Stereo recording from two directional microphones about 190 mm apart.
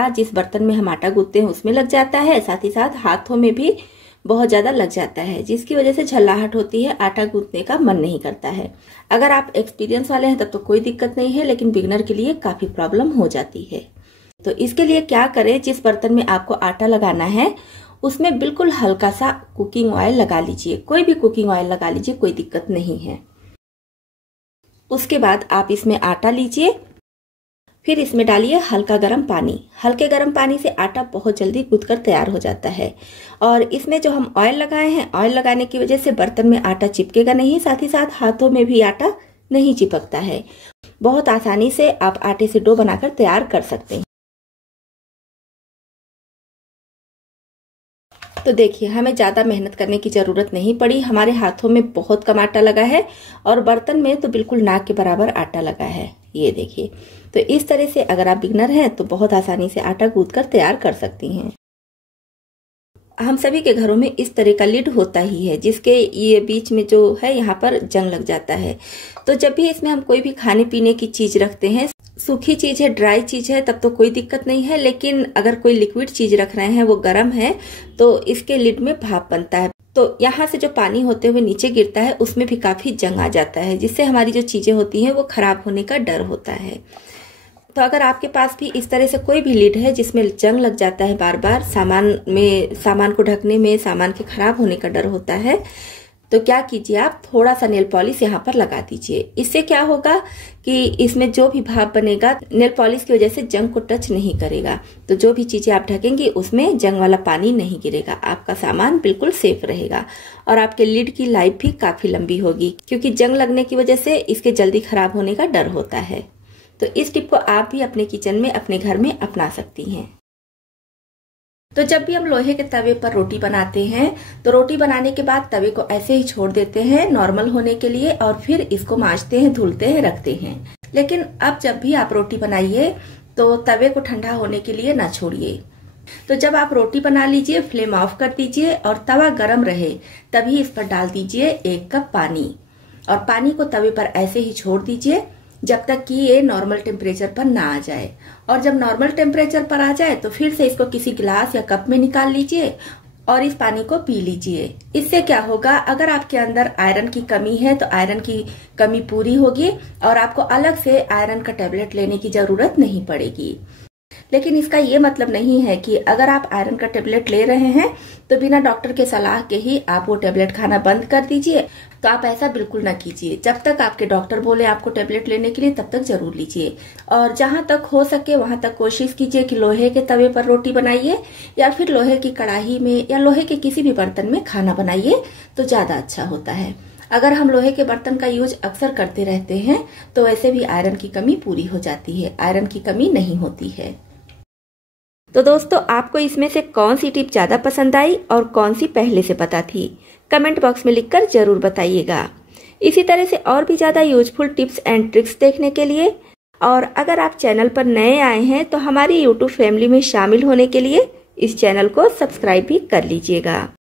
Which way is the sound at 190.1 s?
45° left (ahead or behind).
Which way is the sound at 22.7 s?
45° left (ahead or behind).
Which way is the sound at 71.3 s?
40° left (ahead or behind).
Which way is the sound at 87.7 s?
45° left (ahead or behind).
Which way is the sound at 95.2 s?
50° left (ahead or behind).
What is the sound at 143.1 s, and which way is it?
A woman's voice, 45° left (ahead or behind).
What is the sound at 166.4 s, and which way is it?
Speech, 45° left (ahead or behind).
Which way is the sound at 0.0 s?
30° left (ahead or behind).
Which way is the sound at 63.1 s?
45° left (ahead or behind).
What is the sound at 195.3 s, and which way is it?
A woman's voice, 10° right (ahead or behind).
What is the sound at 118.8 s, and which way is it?
A woman's voice, 45° left (ahead or behind).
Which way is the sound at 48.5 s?
40° left (ahead or behind).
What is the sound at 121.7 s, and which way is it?
A woman's voice, 50° left (ahead or behind).